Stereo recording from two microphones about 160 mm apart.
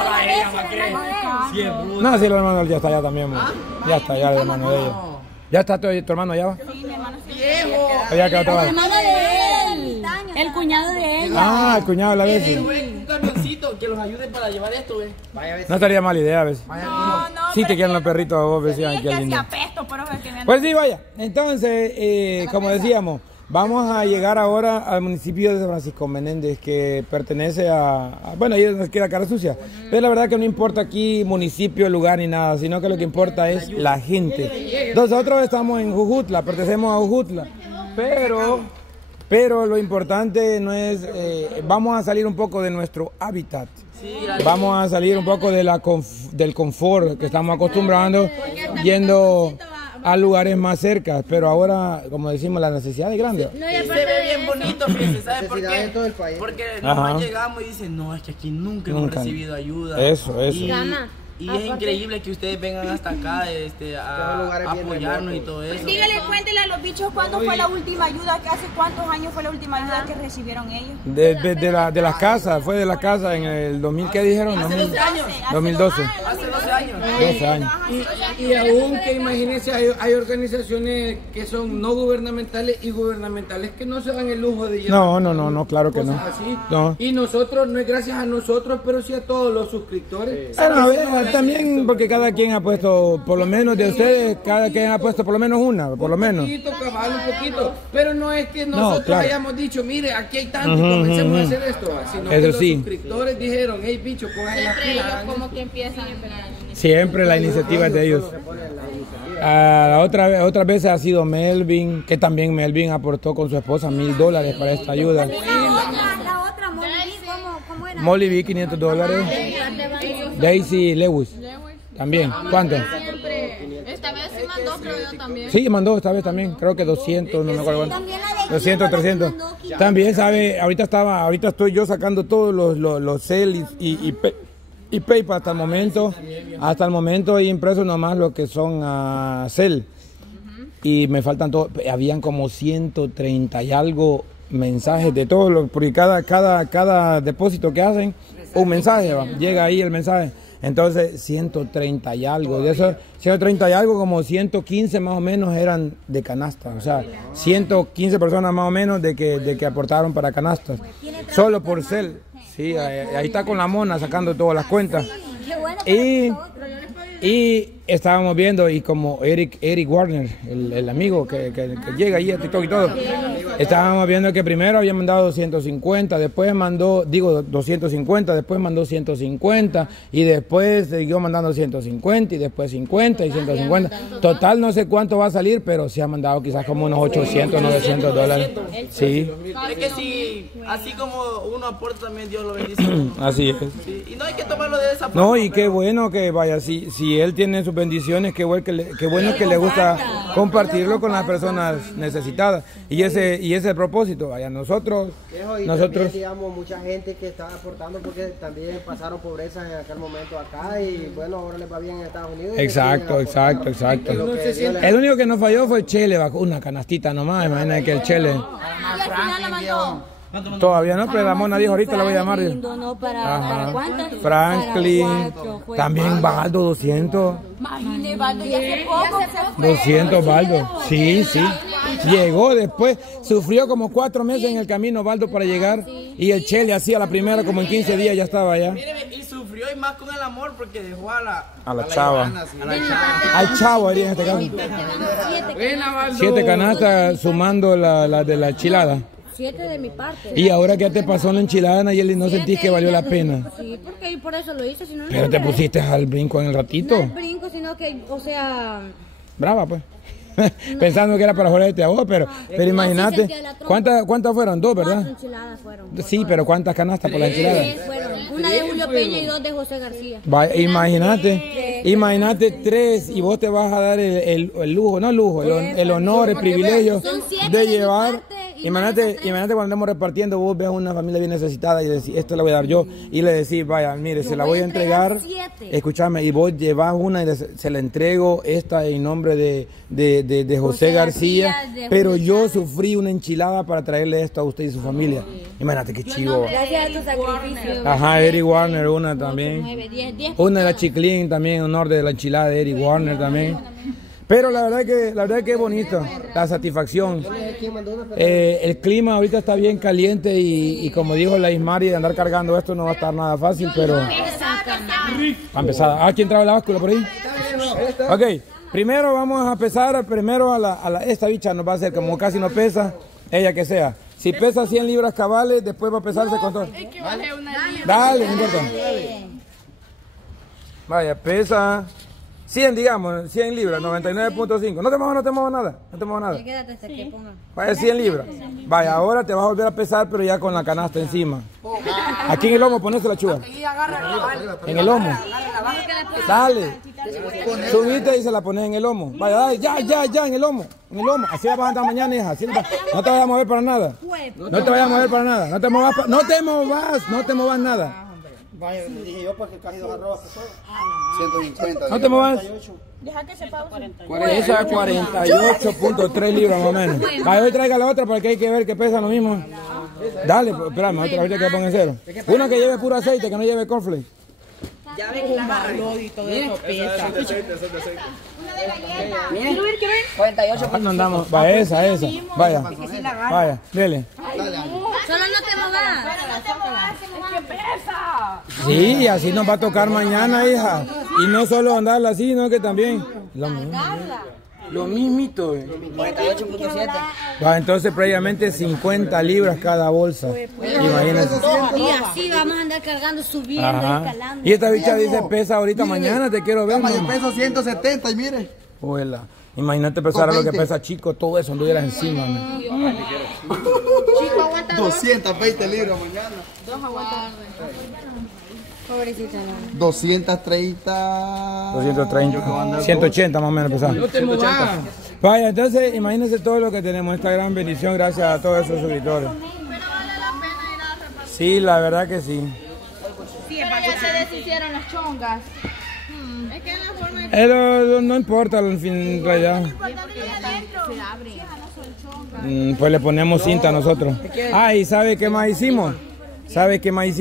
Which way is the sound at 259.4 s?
45° left (ahead or behind).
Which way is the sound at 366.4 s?
40° left (ahead or behind).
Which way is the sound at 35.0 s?
25° left (ahead or behind).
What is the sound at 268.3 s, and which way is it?
A man's voice, 20° left (ahead or behind).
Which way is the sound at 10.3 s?
40° right (ahead or behind).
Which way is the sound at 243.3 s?
20° left (ahead or behind).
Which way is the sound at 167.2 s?
40° left (ahead or behind).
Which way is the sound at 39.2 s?
20° left (ahead or behind).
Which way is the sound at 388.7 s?
30° left (ahead or behind).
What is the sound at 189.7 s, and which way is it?
Speech, centre (ahead or behind).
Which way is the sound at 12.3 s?
50° left (ahead or behind).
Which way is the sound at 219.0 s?
10° right (ahead or behind).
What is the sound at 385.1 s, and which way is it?
A woman's voice, 90° right.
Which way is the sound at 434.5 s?
75° left (ahead or behind).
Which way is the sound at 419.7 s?
35° right (ahead or behind).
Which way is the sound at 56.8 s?
20° left (ahead or behind).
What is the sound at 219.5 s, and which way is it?
A man's voice, centre (ahead or behind).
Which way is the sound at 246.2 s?
40° left (ahead or behind).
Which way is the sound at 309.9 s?
35° left (ahead or behind).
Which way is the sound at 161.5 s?
Centre (ahead or behind).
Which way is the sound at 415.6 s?
65° right (ahead or behind).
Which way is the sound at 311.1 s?
45° left (ahead or behind).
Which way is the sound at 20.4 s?
10° left (ahead or behind).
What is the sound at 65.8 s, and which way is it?
A woman's voice, 65° right (ahead or behind).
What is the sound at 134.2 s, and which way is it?
A man's voice, 30° left (ahead or behind).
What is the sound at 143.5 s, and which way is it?
Speech, 35° left (ahead or behind).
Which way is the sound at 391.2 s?
40° left (ahead or behind).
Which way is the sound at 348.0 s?
30° left (ahead or behind).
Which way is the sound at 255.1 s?
55° left (ahead or behind).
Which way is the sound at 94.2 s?
35° left (ahead or behind).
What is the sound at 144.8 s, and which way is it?
A man's voice, 35° left (ahead or behind).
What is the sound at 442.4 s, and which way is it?
A man's voice, 45° left (ahead or behind).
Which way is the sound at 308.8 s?
45° left (ahead or behind).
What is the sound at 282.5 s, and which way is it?
Speech, 40° left (ahead or behind).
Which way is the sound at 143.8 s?
50° left (ahead or behind).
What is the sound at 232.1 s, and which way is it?
A man's voice, 40° left (ahead or behind).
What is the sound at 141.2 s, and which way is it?
A man's voice, 30° left (ahead or behind).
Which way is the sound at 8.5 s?
25° right (ahead or behind).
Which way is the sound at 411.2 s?
30° left (ahead or behind).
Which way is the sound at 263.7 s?
40° left (ahead or behind).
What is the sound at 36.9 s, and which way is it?
A man's voice, 40° left (ahead or behind).